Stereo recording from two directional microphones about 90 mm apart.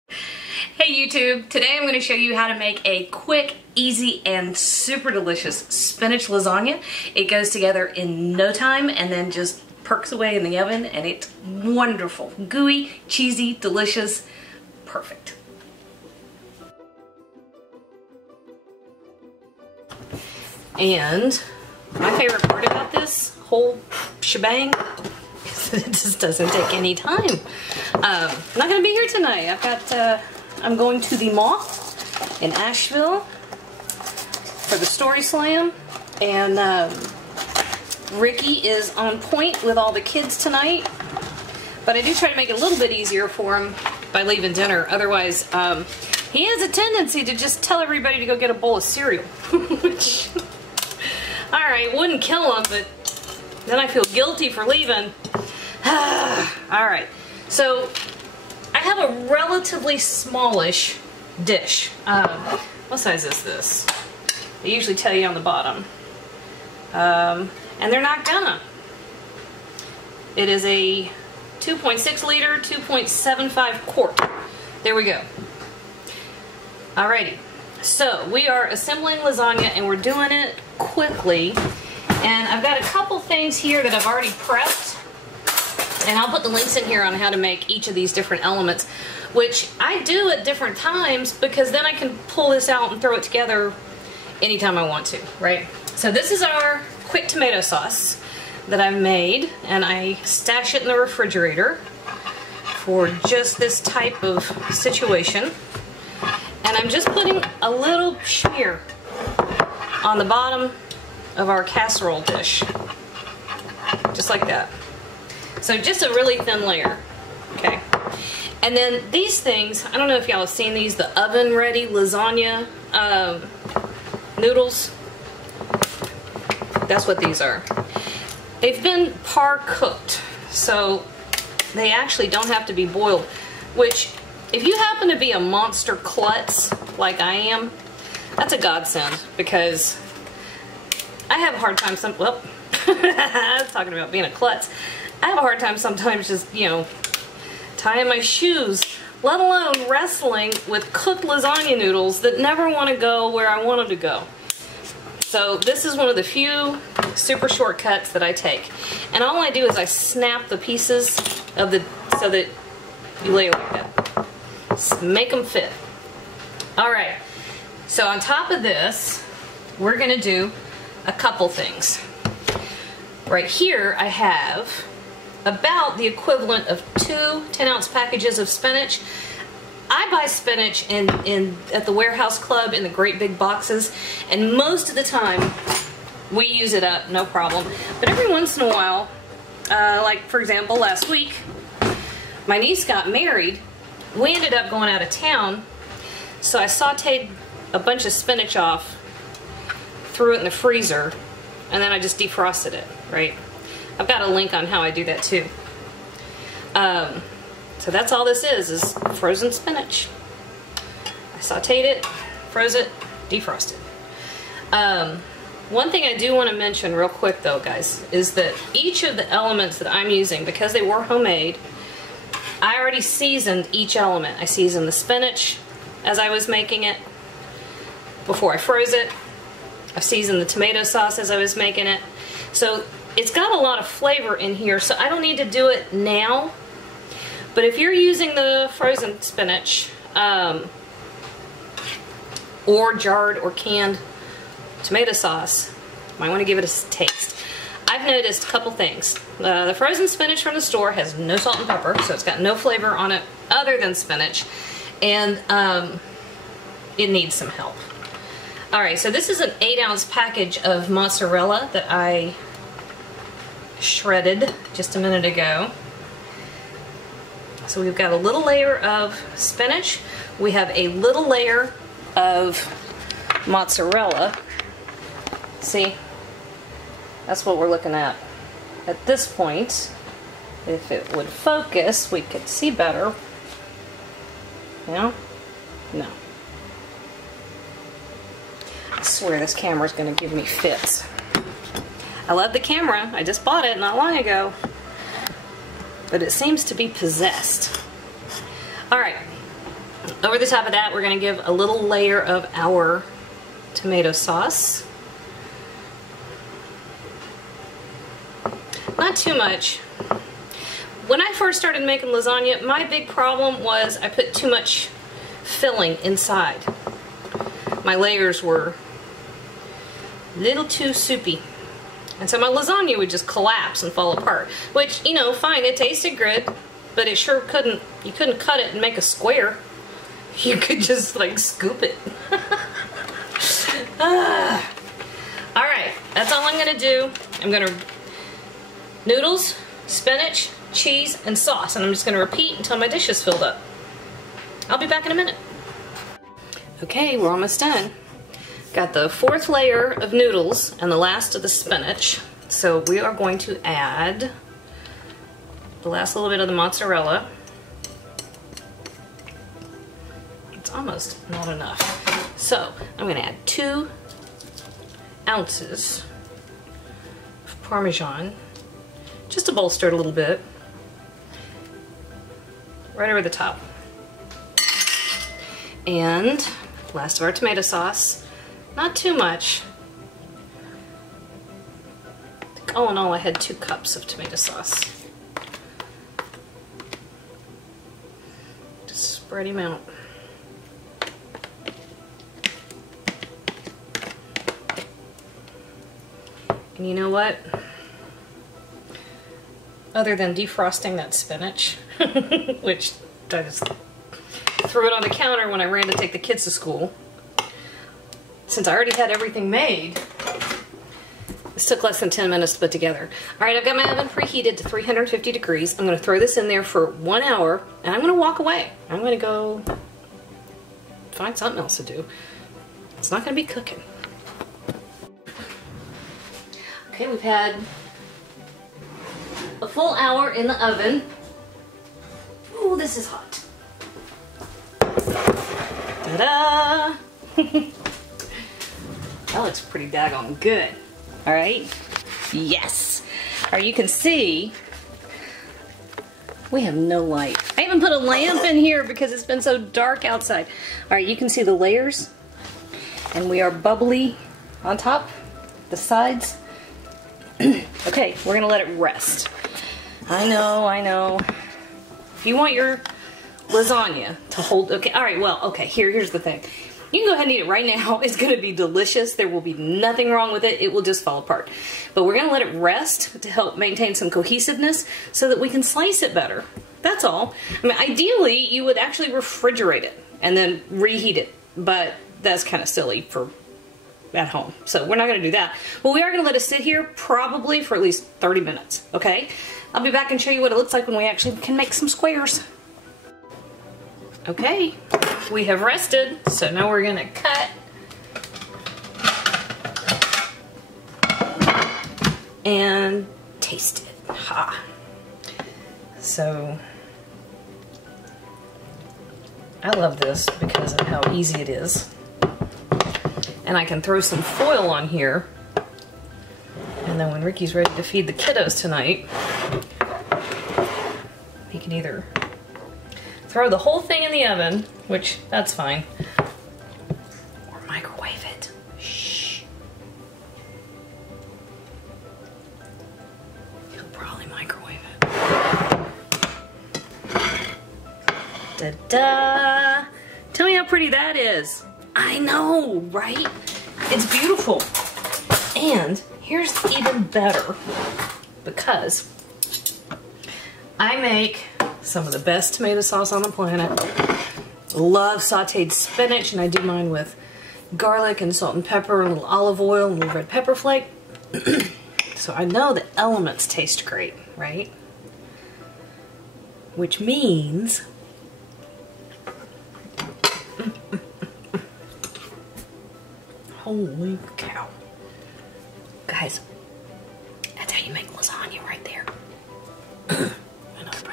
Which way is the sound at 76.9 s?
15° right (ahead or behind).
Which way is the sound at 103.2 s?
10° right (ahead or behind).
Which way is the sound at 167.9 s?
15° right (ahead or behind).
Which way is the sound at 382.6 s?
15° right (ahead or behind).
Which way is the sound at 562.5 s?
25° right (ahead or behind).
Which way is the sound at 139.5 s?
10° right (ahead or behind).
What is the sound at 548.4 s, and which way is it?
Speech, 25° right (ahead or behind).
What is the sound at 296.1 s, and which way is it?
A woman's voice, 25° right (ahead or behind).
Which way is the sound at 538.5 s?
20° right (ahead or behind).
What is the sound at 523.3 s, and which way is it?
A woman's voice, 20° right (ahead or behind).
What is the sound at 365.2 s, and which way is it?
Speech, 15° right (ahead or behind).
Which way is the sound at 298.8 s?
20° right (ahead or behind).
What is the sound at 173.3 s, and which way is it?
A woman's voice, 15° right (ahead or behind).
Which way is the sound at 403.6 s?
25° left (ahead or behind).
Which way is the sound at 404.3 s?
15° right (ahead or behind).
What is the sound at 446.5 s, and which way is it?
A woman's voice, 20° right (ahead or behind).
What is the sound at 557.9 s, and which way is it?
Speech, 20° right (ahead or behind).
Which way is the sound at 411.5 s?
20° right (ahead or behind).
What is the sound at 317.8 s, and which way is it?
A woman's voice, 10° right (ahead or behind).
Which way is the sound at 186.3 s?
20° right (ahead or behind).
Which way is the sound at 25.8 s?
10° right (ahead or behind).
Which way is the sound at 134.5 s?
15° right (ahead or behind).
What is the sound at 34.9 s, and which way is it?
A woman's voice, 30° right (ahead or behind).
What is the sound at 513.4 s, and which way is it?
A woman's voice, 20° right (ahead or behind).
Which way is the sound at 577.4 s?
15° right (ahead or behind).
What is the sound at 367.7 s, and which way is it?
Speech, 10° right (ahead or behind).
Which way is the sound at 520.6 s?
20° left (ahead or behind).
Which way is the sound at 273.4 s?
45° right (ahead or behind).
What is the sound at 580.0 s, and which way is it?
Cough, 20° right (ahead or behind).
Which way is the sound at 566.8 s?
25° right (ahead or behind).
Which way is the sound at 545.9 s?
20° right (ahead or behind).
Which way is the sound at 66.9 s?
20° right (ahead or behind).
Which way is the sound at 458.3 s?
90° right.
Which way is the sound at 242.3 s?
10° right (ahead or behind).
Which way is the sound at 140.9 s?
15° right (ahead or behind).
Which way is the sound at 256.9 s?
5° right (ahead or behind).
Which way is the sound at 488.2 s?
30° right (ahead or behind).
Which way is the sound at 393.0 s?
5° left (ahead or behind).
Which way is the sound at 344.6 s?
10° right (ahead or behind).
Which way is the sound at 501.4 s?
5° left (ahead or behind).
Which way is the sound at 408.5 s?
20° right (ahead or behind).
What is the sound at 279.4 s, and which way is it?
Speech, 35° right (ahead or behind).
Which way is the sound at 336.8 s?
10° right (ahead or behind).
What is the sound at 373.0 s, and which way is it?
Speech, 15° right (ahead or behind).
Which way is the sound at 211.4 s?
15° right (ahead or behind).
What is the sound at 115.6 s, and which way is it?
Speech, 10° right (ahead or behind).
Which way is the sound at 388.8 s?
15° right (ahead or behind).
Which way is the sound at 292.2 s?
20° right (ahead or behind).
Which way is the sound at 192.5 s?
25° right (ahead or behind).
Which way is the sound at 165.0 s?
15° right (ahead or behind).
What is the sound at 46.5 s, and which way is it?
A woman's voice, 20° right (ahead or behind).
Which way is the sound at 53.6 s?
10° right (ahead or behind).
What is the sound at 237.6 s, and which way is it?
A woman's voice, 15° right (ahead or behind).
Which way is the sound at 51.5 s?
15° right (ahead or behind).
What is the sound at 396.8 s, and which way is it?
A woman's voice, 10° right (ahead or behind).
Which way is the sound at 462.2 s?
25° right (ahead or behind).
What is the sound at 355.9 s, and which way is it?
Speech, 15° right (ahead or behind).